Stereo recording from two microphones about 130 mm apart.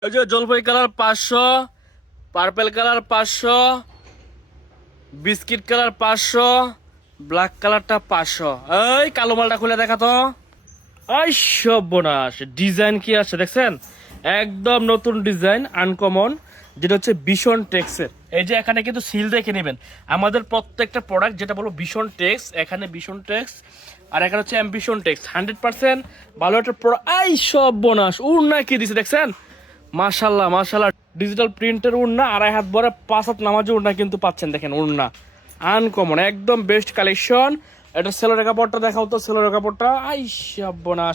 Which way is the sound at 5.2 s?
30° left (ahead or behind).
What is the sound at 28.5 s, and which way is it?
Speech, 10° left (ahead or behind).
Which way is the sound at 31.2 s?
15° left (ahead or behind).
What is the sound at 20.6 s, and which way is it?
Speech, 5° right (ahead or behind).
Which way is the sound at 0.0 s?
30° left (ahead or behind).